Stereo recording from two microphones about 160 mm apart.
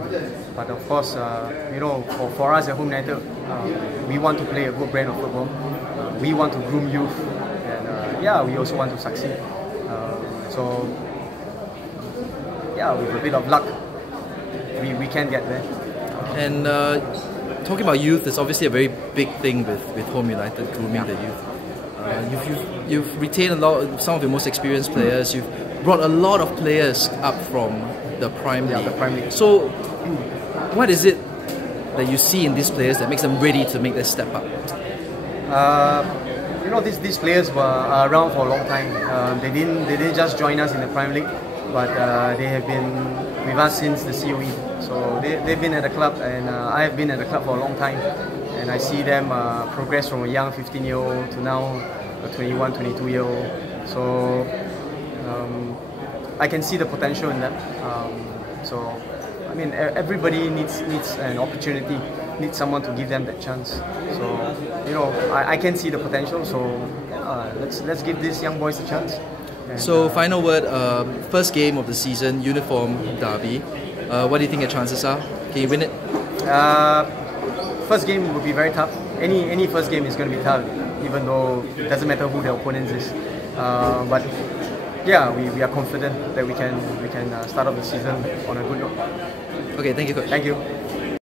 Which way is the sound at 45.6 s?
Centre (ahead or behind).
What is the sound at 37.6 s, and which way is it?
Speech, centre (ahead or behind).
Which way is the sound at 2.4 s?
5° right (ahead or behind).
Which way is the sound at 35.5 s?
5° right (ahead or behind).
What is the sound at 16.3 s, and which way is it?
Speech, 5° left (ahead or behind).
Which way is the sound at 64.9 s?
Centre (ahead or behind).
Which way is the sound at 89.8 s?
Centre (ahead or behind).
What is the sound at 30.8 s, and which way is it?
A man's voice, 10° left (ahead or behind).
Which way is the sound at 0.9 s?
Centre (ahead or behind).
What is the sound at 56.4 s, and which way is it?
A man's voice, 5° right (ahead or behind).